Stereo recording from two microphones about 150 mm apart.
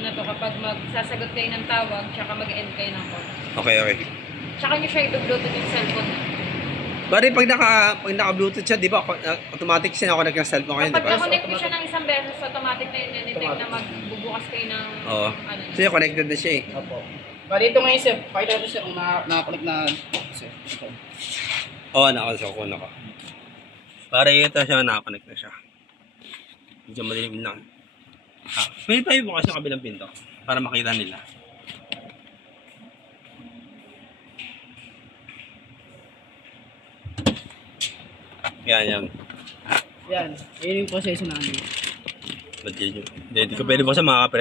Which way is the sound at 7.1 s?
20° right (ahead or behind).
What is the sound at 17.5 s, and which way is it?
A man's voice, 25° right (ahead or behind).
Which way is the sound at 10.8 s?
15° left (ahead or behind).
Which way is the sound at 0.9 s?
10° left (ahead or behind).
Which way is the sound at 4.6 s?
15° left (ahead or behind).